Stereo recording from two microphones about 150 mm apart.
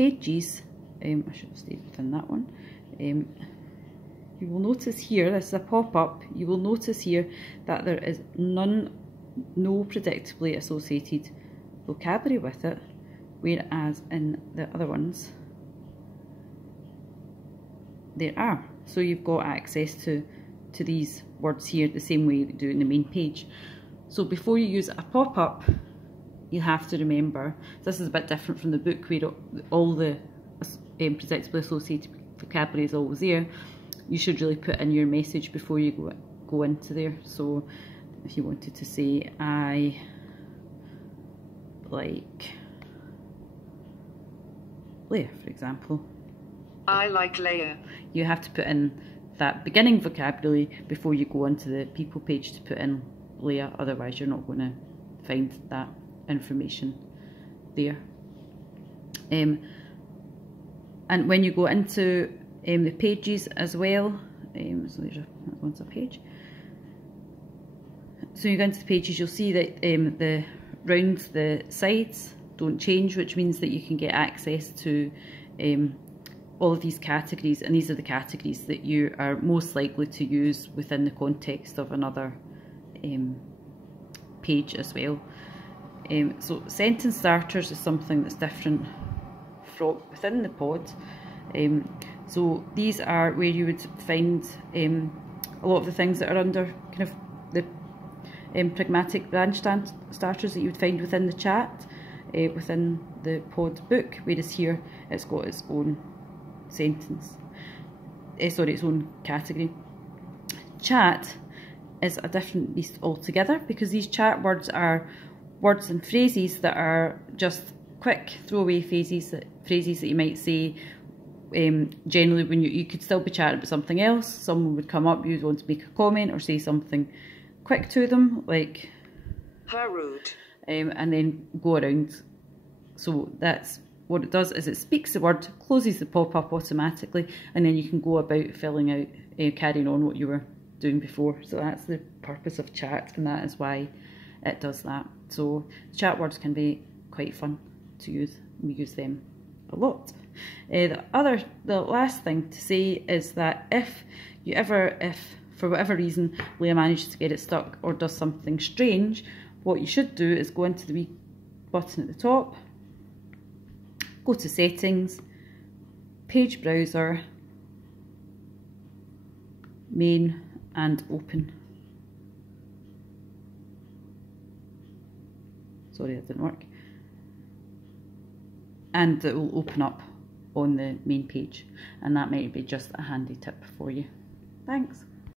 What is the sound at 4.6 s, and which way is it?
A woman's voice, 5° right (ahead or behind).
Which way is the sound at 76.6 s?
10° right (ahead or behind).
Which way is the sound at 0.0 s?
10° right (ahead or behind).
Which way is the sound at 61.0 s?
15° right (ahead or behind).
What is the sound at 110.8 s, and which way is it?
Speech, 15° right (ahead or behind).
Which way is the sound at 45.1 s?
20° right (ahead or behind).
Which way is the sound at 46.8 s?
15° left (ahead or behind).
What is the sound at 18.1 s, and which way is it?
A woman's voice, 5° right (ahead or behind).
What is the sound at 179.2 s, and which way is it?
A woman's voice, 15° right (ahead or behind).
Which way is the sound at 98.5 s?
15° right (ahead or behind).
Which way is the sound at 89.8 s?
10° right (ahead or behind).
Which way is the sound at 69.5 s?
15° right (ahead or behind).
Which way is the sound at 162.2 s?
5° right (ahead or behind).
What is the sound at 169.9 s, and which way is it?
Speech, 15° right (ahead or behind).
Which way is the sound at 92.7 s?
15° right (ahead or behind).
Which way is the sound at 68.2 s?
15° right (ahead or behind).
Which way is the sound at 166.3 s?
15° right (ahead or behind).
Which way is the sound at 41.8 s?
15° right (ahead or behind).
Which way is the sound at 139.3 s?
10° right (ahead or behind).